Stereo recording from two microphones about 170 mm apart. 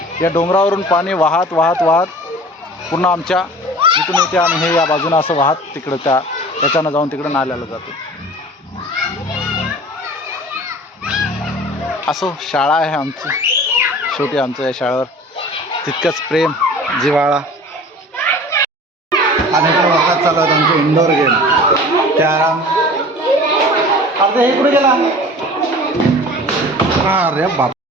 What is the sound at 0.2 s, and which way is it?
Speech, 15° left (ahead or behind).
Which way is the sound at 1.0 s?
5° left (ahead or behind).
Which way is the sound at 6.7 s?
15° left (ahead or behind).